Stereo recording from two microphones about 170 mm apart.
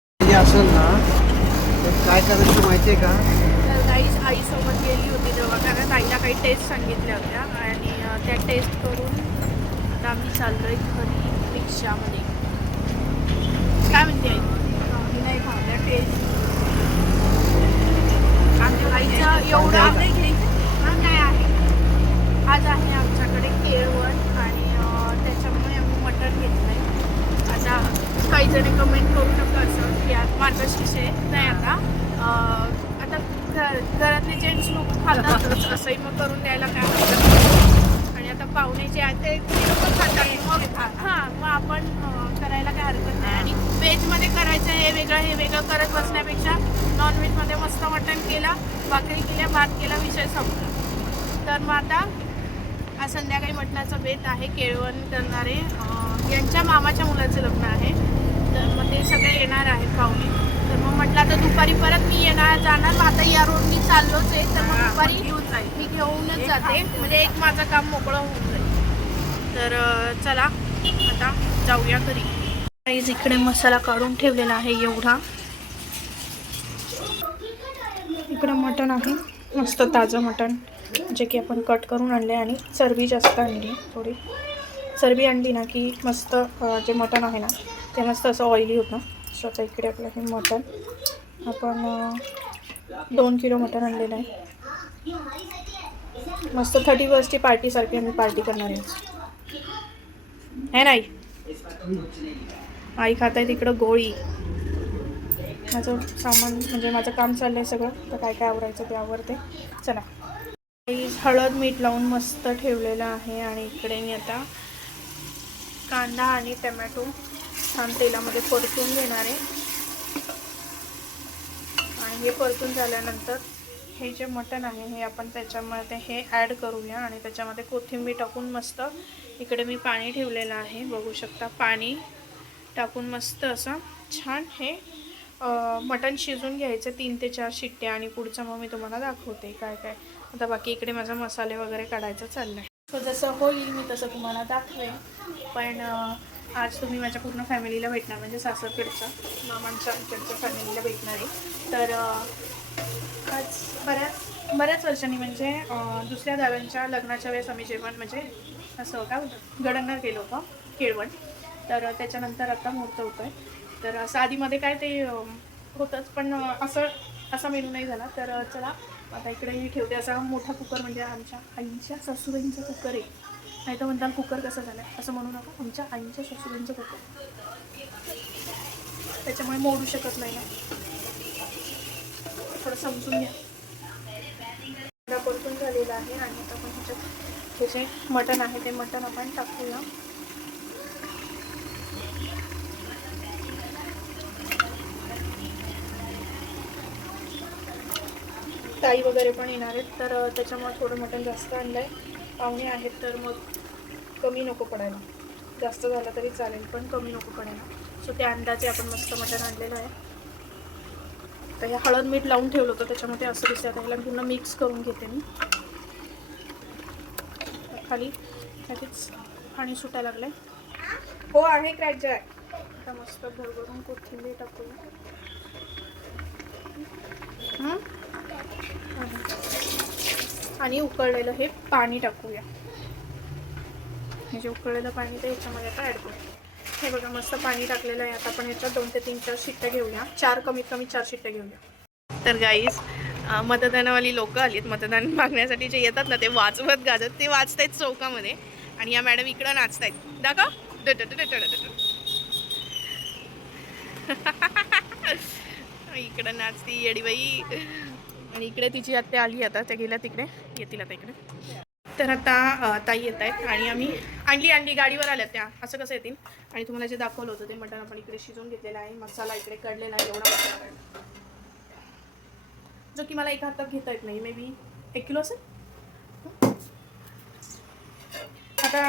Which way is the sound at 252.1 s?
40° right (ahead or behind).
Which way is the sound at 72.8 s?
5° left (ahead or behind).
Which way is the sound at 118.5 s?
15° left (ahead or behind).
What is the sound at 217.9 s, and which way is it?
Speech, 30° left (ahead or behind).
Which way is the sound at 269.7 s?
25° right (ahead or behind).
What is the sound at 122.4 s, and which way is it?
Speech, 20° left (ahead or behind).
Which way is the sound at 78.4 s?
10° left (ahead or behind).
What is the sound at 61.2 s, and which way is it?
Speech, 10° right (ahead or behind).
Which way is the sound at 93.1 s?
25° left (ahead or behind).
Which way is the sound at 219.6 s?
25° left (ahead or behind).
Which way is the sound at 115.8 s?
10° left (ahead or behind).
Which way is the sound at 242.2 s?
5° right (ahead or behind).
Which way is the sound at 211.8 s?
30° left (ahead or behind).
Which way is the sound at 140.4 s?
Centre (ahead or behind).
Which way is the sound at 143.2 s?
20° right (ahead or behind).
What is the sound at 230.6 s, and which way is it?
A woman's voice, 20° left (ahead or behind).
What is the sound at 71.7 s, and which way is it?
Speech, 5° right (ahead or behind).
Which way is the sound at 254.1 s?
10° right (ahead or behind).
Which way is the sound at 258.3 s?
35° right (ahead or behind).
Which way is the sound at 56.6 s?
10° right (ahead or behind).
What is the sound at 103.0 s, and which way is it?
A woman's voice, centre (ahead or behind).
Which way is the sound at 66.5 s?
15° right (ahead or behind).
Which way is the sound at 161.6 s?
10° right (ahead or behind).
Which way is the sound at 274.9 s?
15° right (ahead or behind).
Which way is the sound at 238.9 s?
15° left (ahead or behind).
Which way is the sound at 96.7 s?
25° left (ahead or behind).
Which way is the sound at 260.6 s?
5° right (ahead or behind).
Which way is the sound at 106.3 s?
25° left (ahead or behind).